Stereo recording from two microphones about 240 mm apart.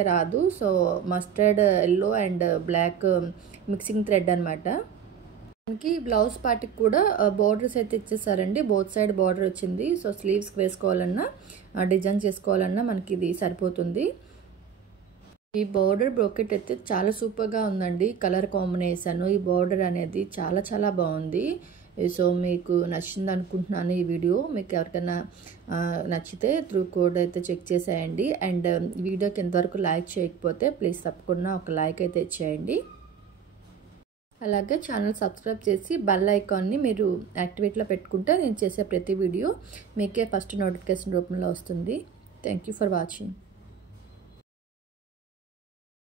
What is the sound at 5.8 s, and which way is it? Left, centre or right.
Speech, left.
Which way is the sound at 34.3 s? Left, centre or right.
Left.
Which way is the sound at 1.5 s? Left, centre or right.
Right.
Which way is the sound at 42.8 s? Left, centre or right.
Left.